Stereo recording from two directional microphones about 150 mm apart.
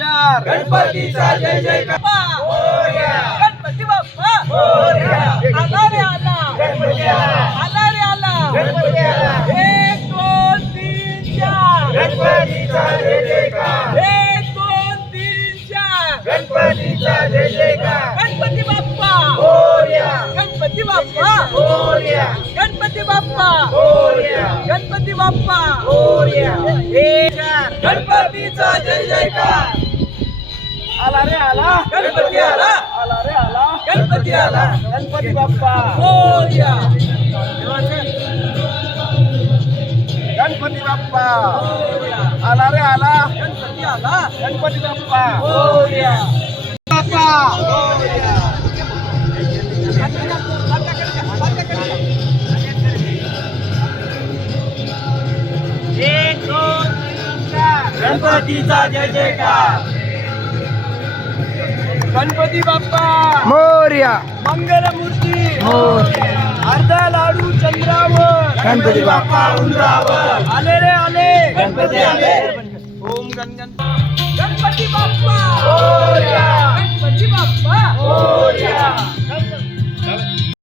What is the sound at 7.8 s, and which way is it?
Hubbub, 20° right (ahead or behind).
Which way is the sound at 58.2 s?
Centre (ahead or behind).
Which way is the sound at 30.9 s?
30° right (ahead or behind).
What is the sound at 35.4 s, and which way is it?
Speech, 40° right (ahead or behind).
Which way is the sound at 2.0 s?
20° right (ahead or behind).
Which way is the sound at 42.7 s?
25° right (ahead or behind).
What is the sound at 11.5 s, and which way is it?
Vehicle, 20° right (ahead or behind).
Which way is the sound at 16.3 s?
10° right (ahead or behind).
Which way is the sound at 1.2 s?
20° right (ahead or behind).